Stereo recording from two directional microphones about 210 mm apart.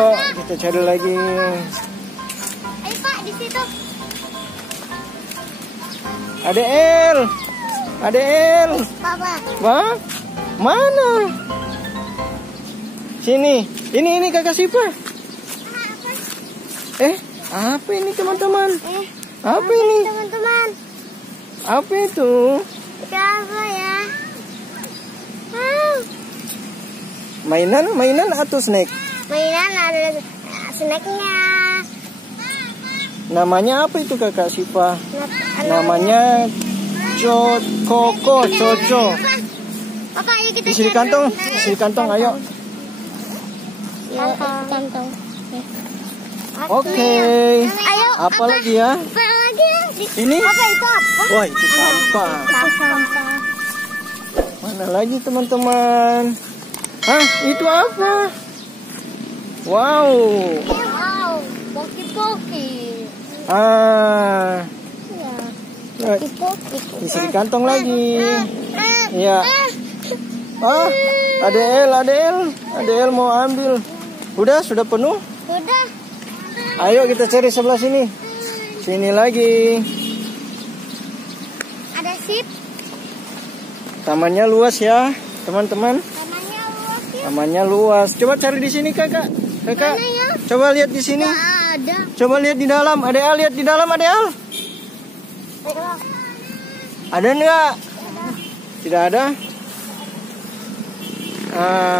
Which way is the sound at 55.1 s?
15° right (ahead or behind).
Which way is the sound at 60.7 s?
10° left (ahead or behind).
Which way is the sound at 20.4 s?
15° right (ahead or behind).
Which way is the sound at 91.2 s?
40° left (ahead or behind).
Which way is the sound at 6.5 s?
5° right (ahead or behind).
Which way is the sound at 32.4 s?
50° right (ahead or behind).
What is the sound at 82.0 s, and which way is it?
Vehicle, 35° right (ahead or behind).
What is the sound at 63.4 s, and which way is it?
Speech, 10° right (ahead or behind).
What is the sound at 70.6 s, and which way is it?
Speech, 15° right (ahead or behind).